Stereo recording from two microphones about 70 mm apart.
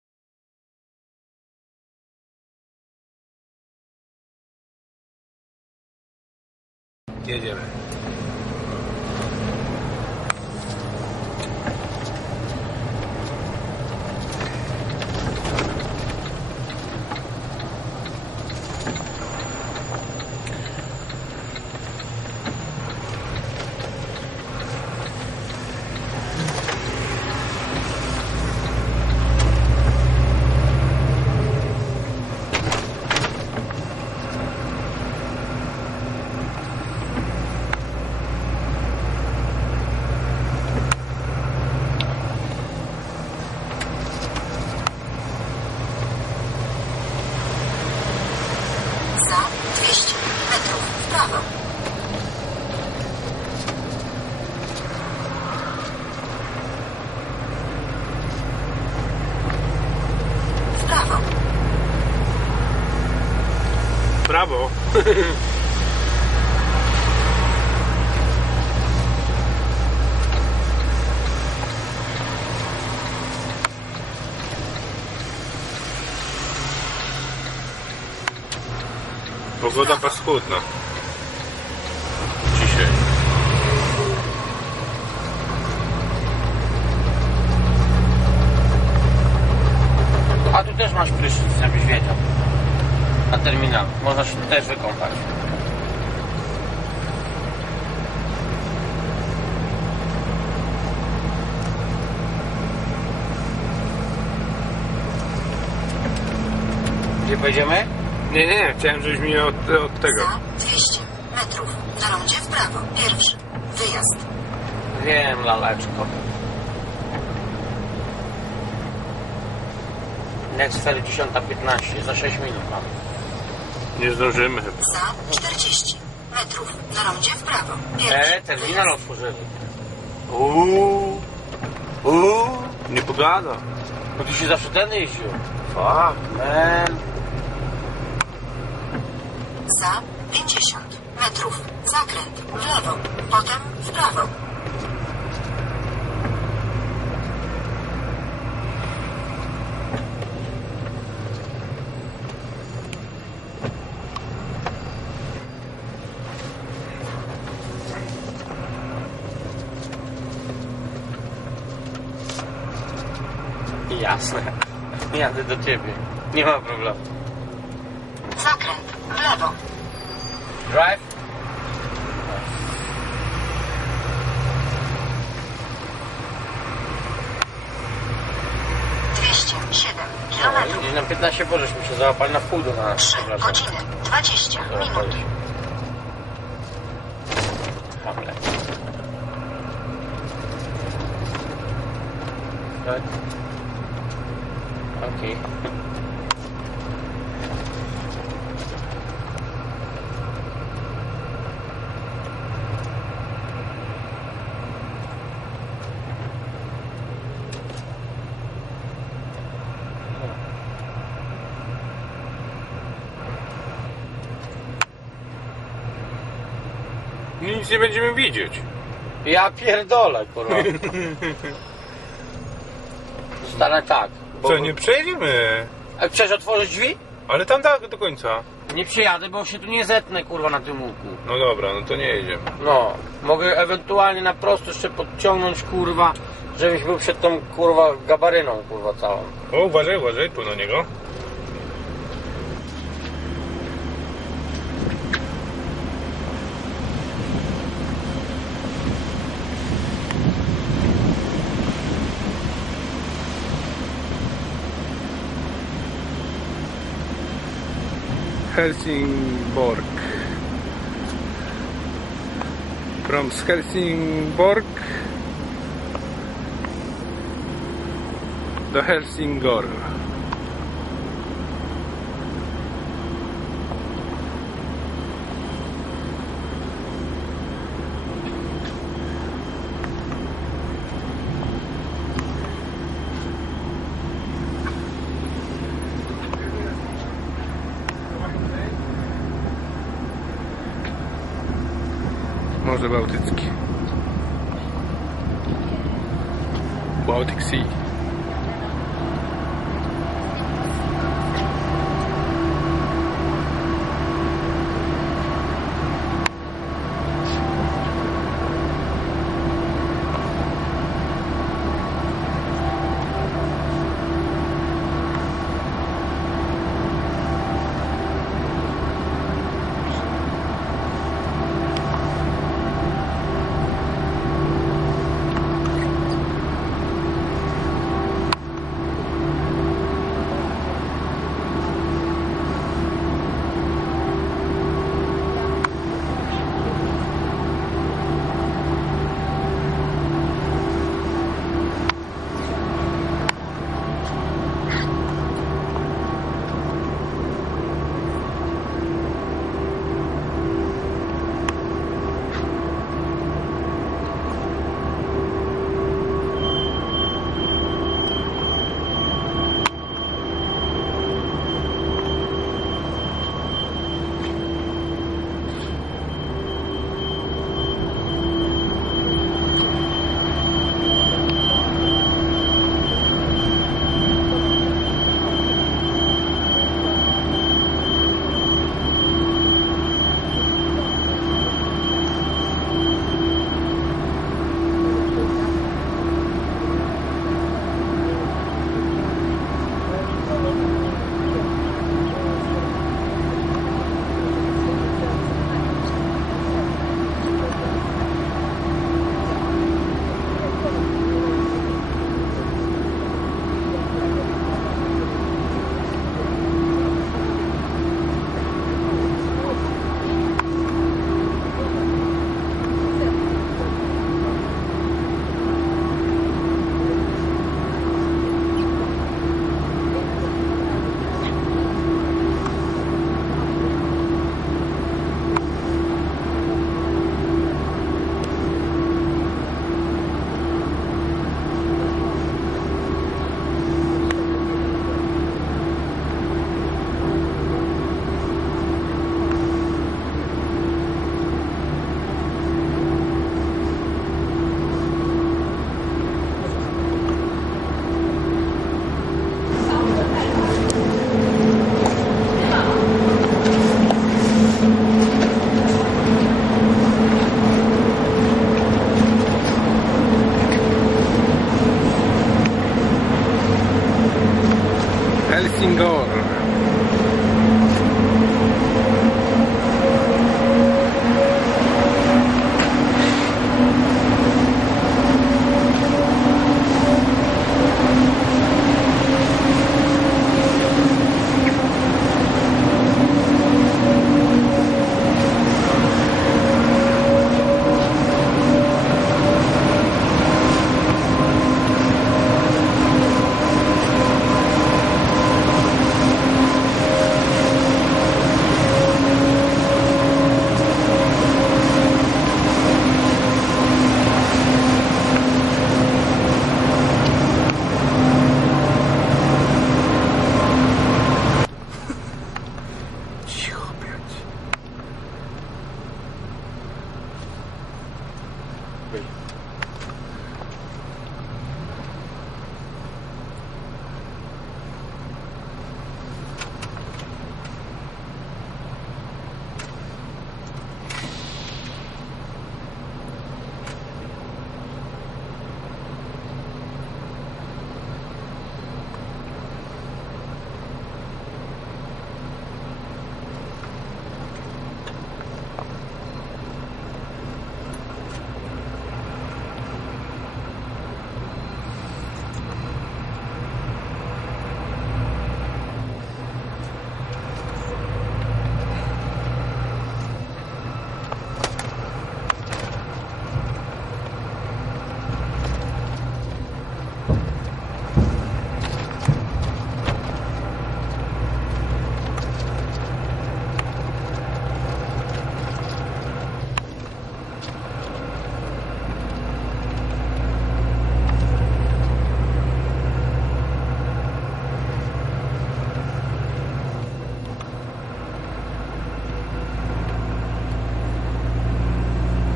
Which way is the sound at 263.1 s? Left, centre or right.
Centre.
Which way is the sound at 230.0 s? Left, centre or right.
Centre.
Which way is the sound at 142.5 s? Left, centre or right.
Left.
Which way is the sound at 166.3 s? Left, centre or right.
Centre.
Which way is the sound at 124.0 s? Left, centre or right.
Centre.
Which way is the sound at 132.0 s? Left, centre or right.
Centre.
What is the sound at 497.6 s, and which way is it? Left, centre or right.
Vehicle, centre.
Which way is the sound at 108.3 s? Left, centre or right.
Centre.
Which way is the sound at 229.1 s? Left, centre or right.
Left.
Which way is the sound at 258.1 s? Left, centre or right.
Centre.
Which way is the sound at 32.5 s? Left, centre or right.
Centre.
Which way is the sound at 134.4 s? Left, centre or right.
Left.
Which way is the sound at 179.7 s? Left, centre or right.
Centre.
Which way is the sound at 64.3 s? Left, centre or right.
Centre.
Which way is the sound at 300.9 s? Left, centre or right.
Centre.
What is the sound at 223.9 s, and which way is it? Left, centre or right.
A man's voice, centre.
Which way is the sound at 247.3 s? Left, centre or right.
Centre.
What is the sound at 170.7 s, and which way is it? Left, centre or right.
Speech, centre.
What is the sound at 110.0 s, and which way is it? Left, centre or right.
Speech, centre.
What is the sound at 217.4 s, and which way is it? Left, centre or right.
A man's voice, centre.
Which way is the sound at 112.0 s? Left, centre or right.
Centre.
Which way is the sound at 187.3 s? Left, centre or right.
Centre.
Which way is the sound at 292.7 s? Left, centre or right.
Centre.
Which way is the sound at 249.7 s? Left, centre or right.
Centre.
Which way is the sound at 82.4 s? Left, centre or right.
Centre.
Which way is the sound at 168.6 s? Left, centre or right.
Centre.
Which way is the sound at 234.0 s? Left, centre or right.
Centre.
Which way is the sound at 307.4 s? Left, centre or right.
Centre.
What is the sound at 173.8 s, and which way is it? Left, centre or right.
Vehicle, centre.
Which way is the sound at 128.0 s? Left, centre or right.
Left.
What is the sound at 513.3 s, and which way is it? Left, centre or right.
Music, centre.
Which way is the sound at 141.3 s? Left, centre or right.
Centre.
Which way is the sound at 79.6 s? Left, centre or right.
Centre.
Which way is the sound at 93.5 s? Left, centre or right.
Centre.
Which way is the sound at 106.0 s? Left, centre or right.
Centre.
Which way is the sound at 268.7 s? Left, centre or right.
Centre.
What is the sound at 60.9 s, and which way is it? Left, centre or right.
Vehicle, left.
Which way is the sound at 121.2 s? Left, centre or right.
Centre.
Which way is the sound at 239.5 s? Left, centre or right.
Centre.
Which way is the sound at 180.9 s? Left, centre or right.
Centre.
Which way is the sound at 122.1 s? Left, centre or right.
Centre.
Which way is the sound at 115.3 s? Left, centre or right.
Left.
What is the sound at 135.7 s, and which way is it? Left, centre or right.
Speech, centre.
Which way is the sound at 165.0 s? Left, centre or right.
Centre.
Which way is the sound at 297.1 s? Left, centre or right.
Centre.